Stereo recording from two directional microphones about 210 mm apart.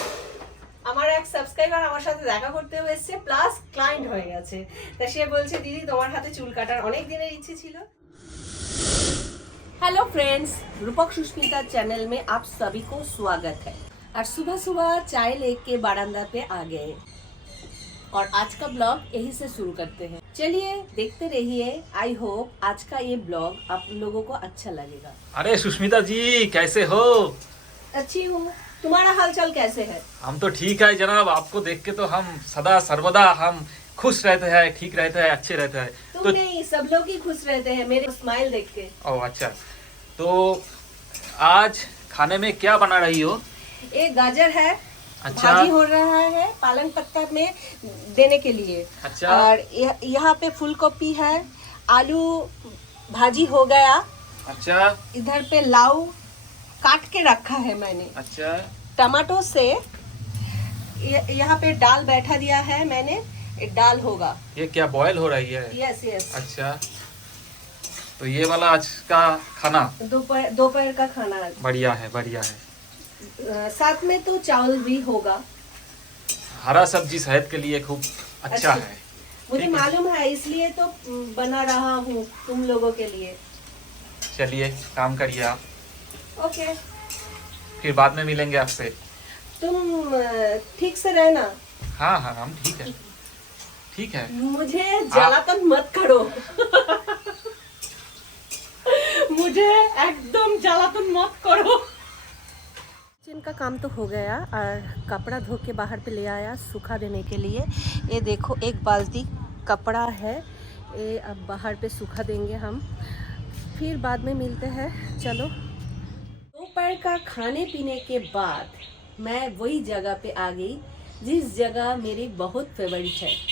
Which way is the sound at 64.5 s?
Centre (ahead or behind).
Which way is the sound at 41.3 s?
5° left (ahead or behind).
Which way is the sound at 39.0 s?
5° left (ahead or behind).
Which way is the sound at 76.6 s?
Centre (ahead or behind).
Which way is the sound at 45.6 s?
50° left (ahead or behind).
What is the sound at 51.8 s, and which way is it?
Speech, 40° left (ahead or behind).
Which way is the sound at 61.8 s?
45° left (ahead or behind).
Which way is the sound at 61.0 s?
50° left (ahead or behind).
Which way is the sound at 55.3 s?
40° left (ahead or behind).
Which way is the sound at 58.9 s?
30° left (ahead or behind).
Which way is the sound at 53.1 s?
25° left (ahead or behind).